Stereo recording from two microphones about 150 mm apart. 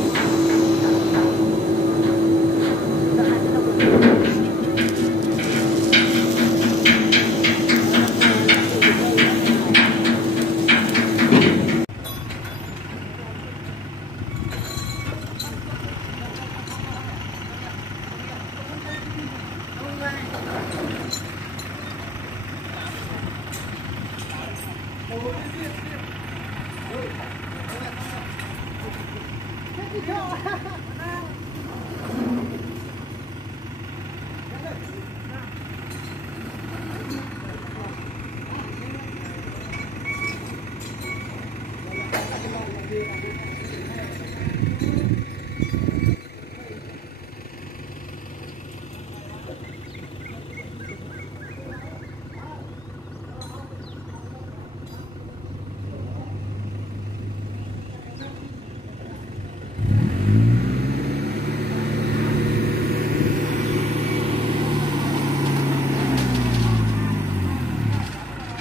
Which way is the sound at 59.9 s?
65° right (ahead or behind).